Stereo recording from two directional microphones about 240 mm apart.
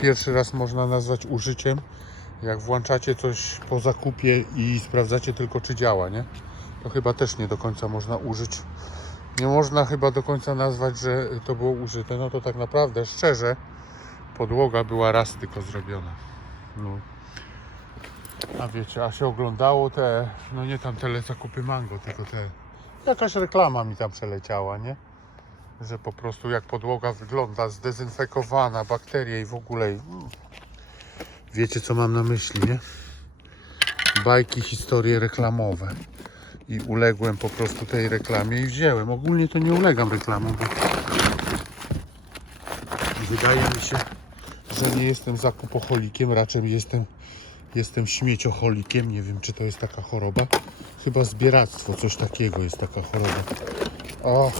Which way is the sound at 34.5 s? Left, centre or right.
Left.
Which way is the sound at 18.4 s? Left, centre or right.
Centre.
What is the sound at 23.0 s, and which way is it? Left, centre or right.
Speech, left.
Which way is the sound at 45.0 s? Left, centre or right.
Left.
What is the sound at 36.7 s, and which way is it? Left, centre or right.
Speech, centre.